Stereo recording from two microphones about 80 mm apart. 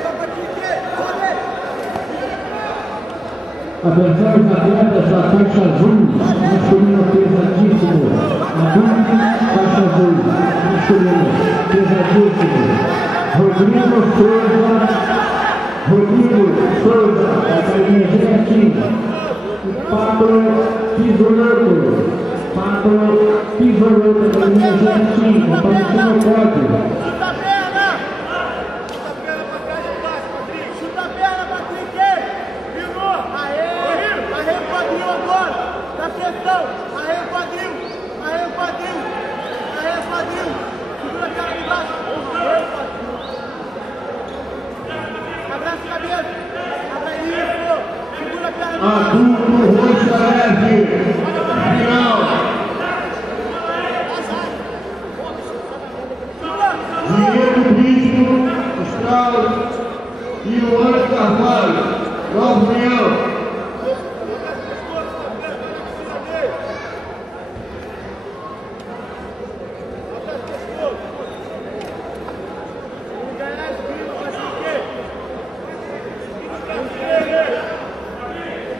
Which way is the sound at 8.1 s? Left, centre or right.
Centre.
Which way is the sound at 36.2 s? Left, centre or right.
Centre.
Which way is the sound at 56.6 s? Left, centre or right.
Centre.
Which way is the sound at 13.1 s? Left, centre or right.
Centre.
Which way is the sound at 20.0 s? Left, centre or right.
Centre.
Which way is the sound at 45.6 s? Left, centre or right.
Centre.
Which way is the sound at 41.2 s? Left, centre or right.
Centre.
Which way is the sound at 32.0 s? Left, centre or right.
Centre.